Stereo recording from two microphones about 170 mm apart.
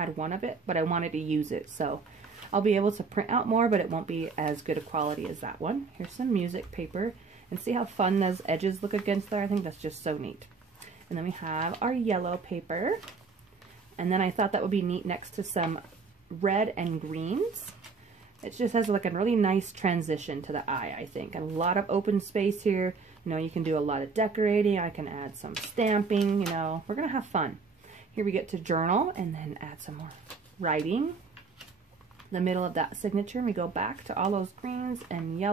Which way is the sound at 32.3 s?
45° right (ahead or behind).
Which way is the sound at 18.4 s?
45° right (ahead or behind).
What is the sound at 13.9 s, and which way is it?
Speech, 45° right (ahead or behind).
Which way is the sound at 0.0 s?
45° right (ahead or behind).